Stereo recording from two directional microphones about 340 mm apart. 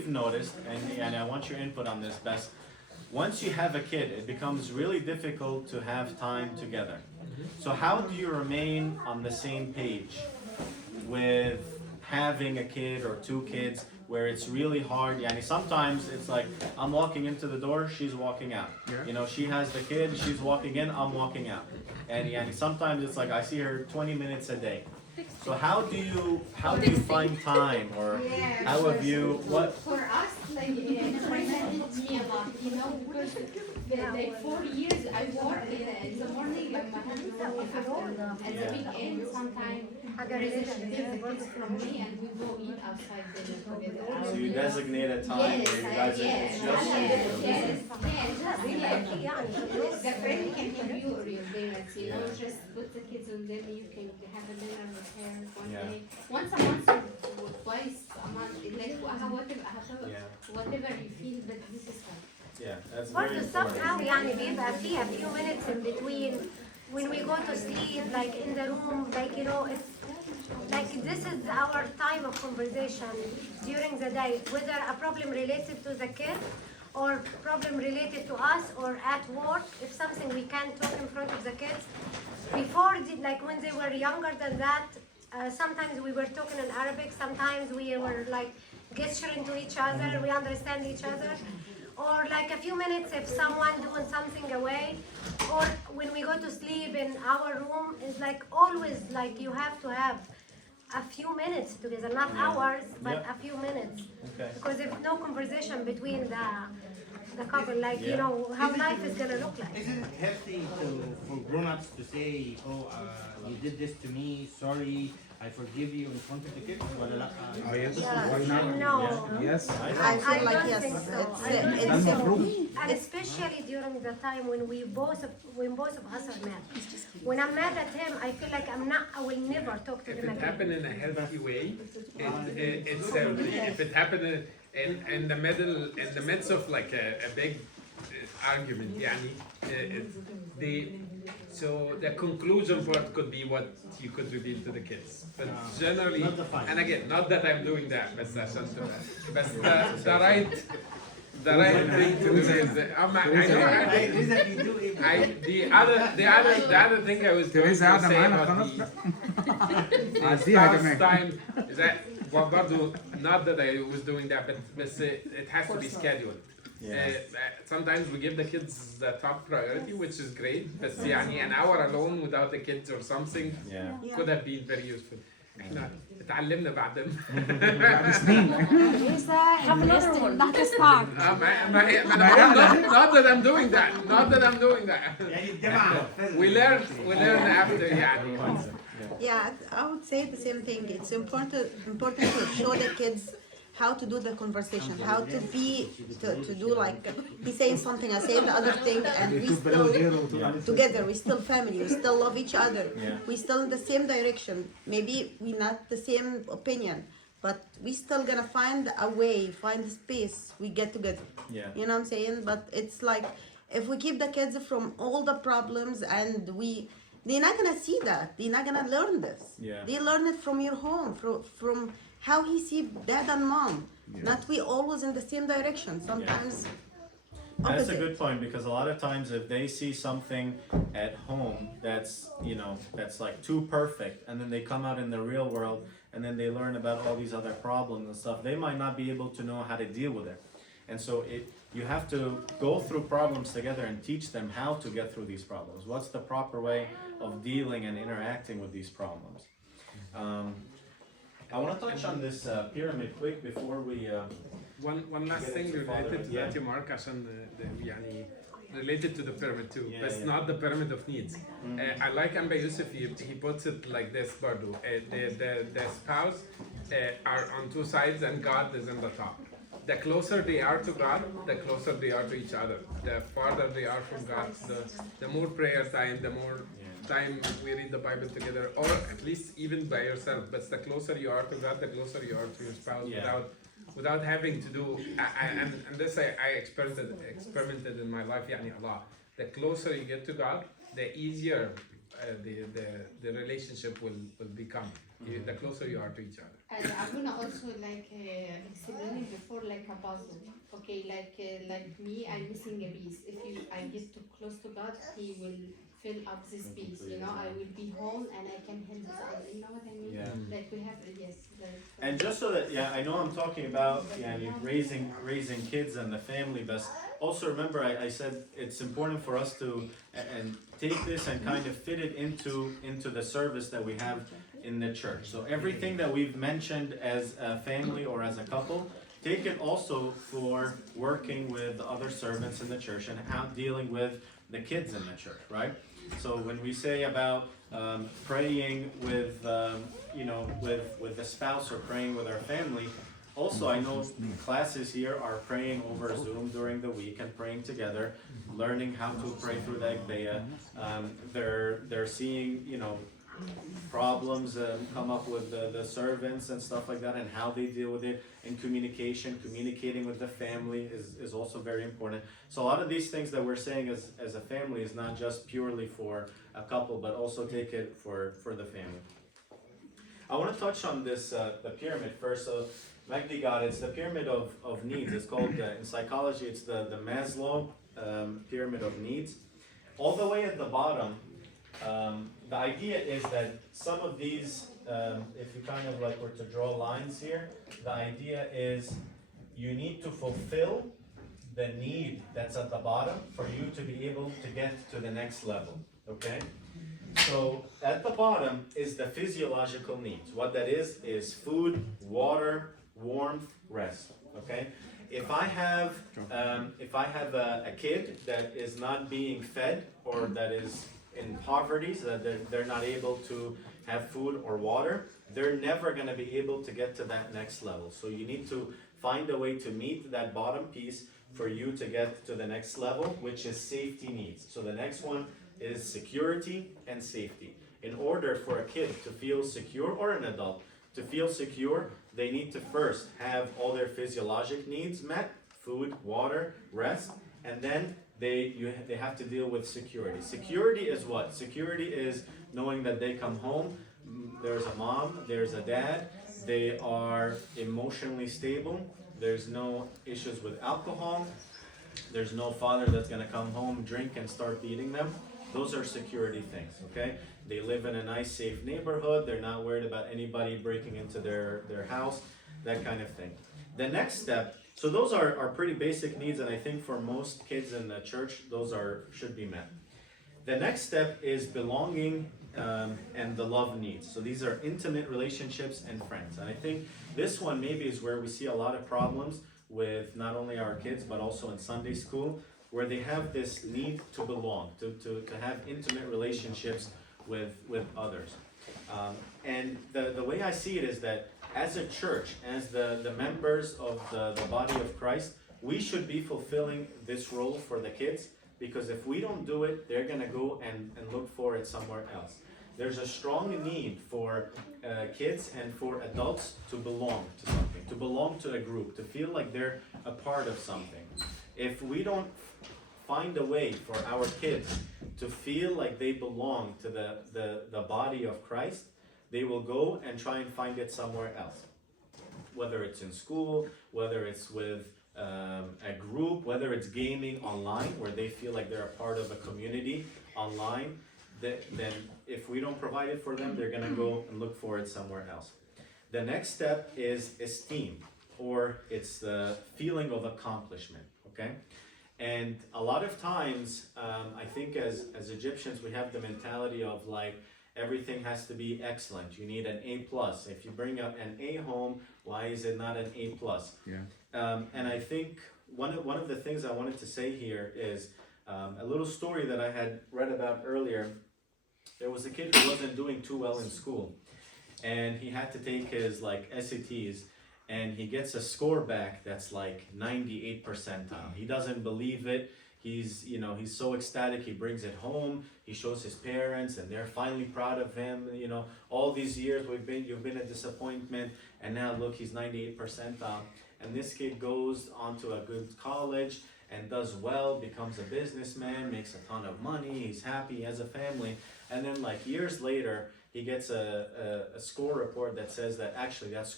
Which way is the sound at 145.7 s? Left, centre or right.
Left.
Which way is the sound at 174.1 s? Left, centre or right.
Left.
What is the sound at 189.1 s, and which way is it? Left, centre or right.
A woman's voice, centre.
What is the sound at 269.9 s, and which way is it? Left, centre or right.
Speech, left.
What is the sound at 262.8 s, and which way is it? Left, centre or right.
Speech, left.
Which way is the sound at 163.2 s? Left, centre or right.
Left.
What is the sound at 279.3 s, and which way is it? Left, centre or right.
Speech, left.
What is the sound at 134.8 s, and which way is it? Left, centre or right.
Speech, left.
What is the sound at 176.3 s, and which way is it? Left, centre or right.
Speech, left.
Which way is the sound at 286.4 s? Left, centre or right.
Left.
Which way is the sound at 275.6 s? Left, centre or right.
Left.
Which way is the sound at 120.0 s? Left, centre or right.
Centre.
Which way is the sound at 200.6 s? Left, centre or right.
Centre.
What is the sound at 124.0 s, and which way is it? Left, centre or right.
A woman's voice, centre.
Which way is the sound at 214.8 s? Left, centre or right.
Centre.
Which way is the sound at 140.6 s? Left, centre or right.
Left.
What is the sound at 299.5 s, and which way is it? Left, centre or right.
A man's voice, centre.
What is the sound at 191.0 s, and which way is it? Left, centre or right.
A woman's voice, centre.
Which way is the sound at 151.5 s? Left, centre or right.
Left.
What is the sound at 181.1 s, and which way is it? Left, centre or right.
Speech, left.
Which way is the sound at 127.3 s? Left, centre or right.
Centre.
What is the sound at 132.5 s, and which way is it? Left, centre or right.
Speech, left.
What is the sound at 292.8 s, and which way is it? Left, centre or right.
A man's voice, left.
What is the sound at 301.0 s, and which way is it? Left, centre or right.
A man's voice, centre.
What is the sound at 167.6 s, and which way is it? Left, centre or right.
Speech, left.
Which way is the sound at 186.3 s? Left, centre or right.
Left.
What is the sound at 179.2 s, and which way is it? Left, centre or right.
A woman's voice, centre.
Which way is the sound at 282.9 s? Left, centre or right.
Left.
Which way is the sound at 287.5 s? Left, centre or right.
Left.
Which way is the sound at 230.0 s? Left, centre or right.
Centre.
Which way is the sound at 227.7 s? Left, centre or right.
Centre.